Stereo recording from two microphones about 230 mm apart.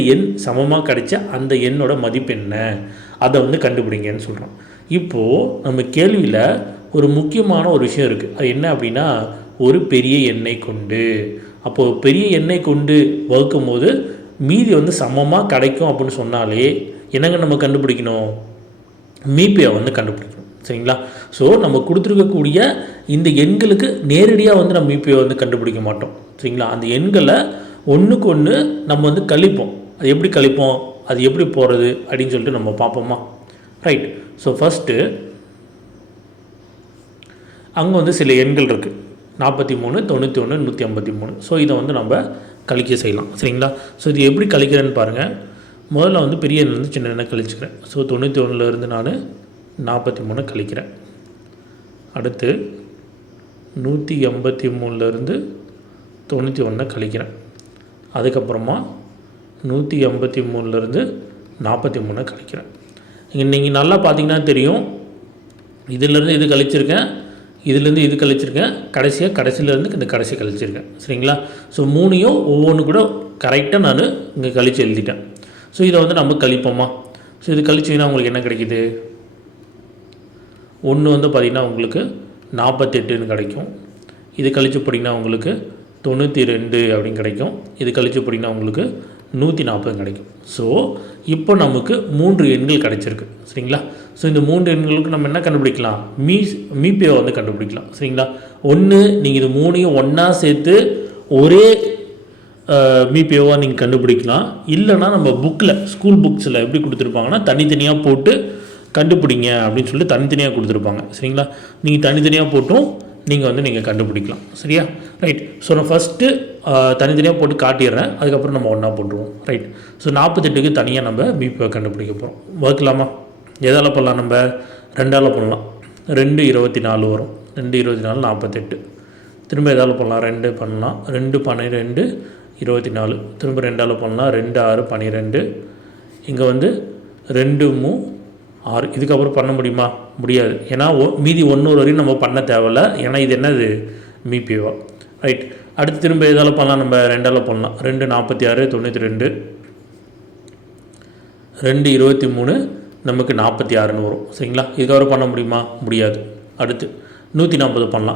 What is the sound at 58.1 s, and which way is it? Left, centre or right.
A man's voice, right.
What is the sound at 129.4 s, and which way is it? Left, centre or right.
A man's voice, right.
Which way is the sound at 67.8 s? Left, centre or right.
Right.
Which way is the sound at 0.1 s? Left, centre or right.
Right.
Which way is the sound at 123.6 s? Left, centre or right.
Right.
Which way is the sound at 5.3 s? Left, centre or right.
Right.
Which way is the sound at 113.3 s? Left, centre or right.
Right.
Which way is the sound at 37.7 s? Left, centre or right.
Right.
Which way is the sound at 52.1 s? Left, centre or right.
Right.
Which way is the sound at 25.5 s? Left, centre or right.
Right.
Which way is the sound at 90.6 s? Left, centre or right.
Right.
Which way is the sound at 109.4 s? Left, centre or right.
Right.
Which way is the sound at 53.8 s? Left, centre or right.
Right.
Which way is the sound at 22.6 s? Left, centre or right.
Right.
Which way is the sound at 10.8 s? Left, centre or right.
Right.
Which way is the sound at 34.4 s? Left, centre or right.
Right.